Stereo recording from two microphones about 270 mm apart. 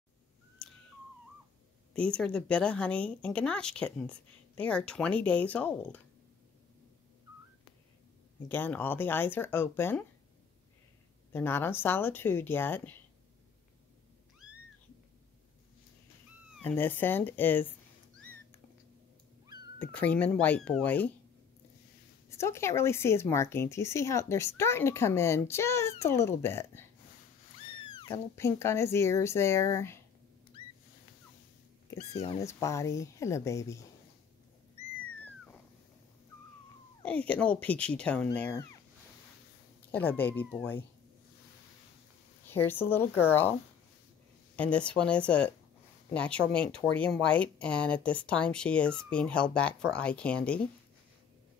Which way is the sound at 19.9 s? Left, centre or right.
Centre.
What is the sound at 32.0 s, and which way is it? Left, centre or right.
Speech, left.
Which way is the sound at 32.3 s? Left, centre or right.
Centre.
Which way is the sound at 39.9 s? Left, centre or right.
Centre.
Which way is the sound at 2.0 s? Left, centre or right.
Centre.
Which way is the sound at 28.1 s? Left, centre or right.
Centre.